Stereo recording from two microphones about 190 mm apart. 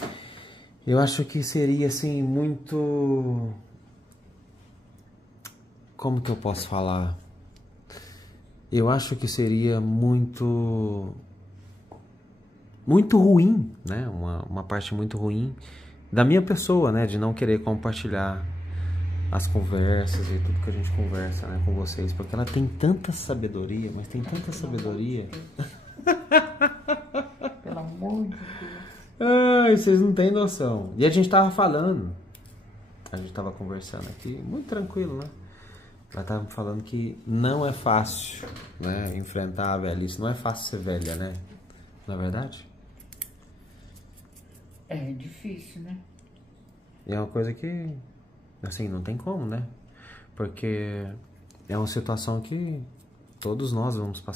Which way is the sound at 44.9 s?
Centre (ahead or behind).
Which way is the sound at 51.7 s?
20° left (ahead or behind).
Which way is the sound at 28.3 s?
30° left (ahead or behind).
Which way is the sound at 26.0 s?
50° left (ahead or behind).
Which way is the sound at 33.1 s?
25° left (ahead or behind).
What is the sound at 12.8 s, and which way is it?
Speech, 10° left (ahead or behind).